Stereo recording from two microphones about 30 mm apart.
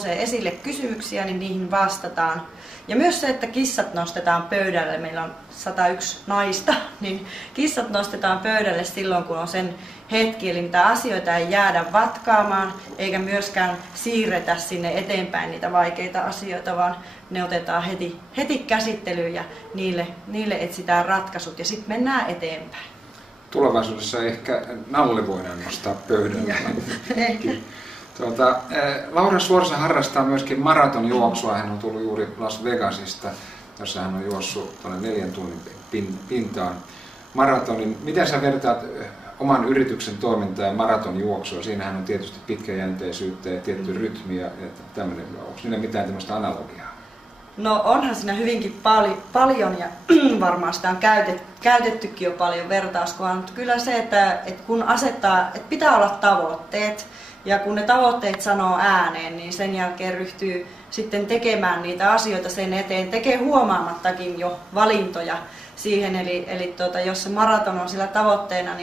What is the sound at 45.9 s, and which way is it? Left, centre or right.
Speech, centre.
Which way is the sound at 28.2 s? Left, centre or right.
Centre.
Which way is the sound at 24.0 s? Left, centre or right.
Centre.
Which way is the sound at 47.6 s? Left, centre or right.
Centre.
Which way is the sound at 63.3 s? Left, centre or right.
Centre.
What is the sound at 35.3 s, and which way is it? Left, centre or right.
A man's voice, centre.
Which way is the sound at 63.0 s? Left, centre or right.
Centre.